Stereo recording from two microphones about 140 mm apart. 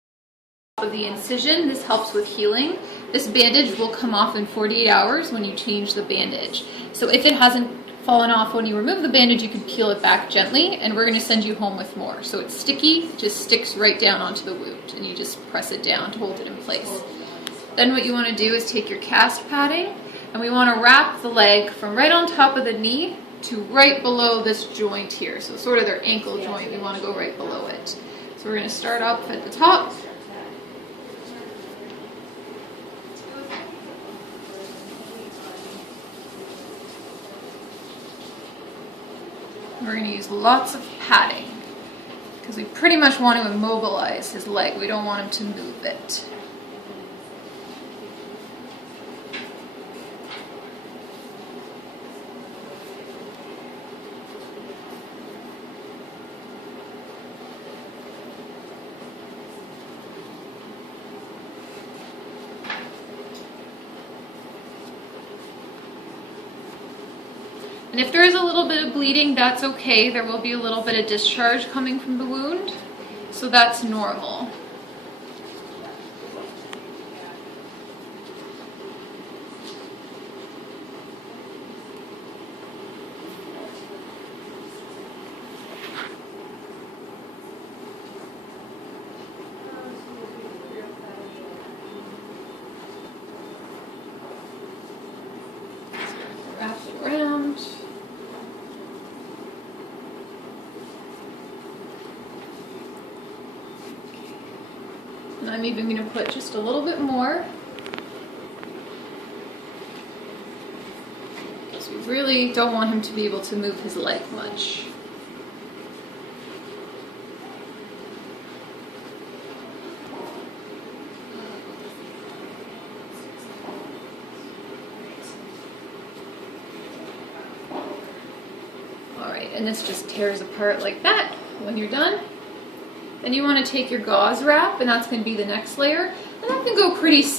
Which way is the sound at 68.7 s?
10° left (ahead or behind).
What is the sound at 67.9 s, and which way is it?
A woman's voice, 10° left (ahead or behind).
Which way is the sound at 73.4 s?
10° left (ahead or behind).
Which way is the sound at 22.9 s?
20° left (ahead or behind).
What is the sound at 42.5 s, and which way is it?
A woman's voice, 20° left (ahead or behind).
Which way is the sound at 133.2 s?
45° left (ahead or behind).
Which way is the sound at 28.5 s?
20° left (ahead or behind).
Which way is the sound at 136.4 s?
20° left (ahead or behind).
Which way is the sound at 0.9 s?
15° left (ahead or behind).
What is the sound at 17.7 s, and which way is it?
A woman's voice, 25° left (ahead or behind).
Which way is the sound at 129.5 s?
20° left (ahead or behind).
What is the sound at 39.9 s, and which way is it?
A woman's voice, 20° left (ahead or behind).